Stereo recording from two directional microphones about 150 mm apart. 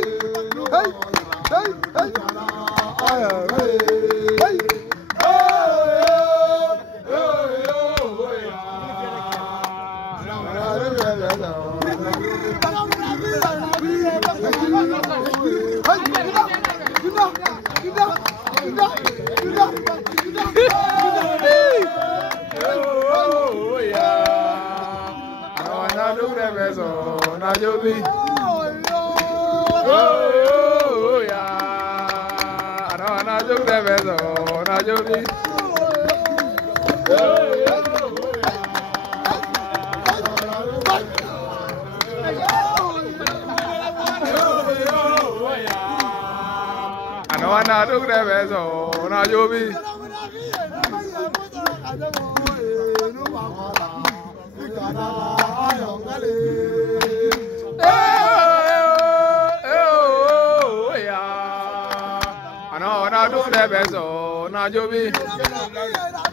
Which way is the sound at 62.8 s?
5° left (ahead or behind).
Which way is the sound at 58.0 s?
5° left (ahead or behind).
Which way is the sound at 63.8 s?
5° left (ahead or behind).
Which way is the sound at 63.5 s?
5° left (ahead or behind).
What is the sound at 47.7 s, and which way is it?
Speech, 5° left (ahead or behind).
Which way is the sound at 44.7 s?
20° right (ahead or behind).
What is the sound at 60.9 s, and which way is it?
Mantra, 10° left (ahead or behind).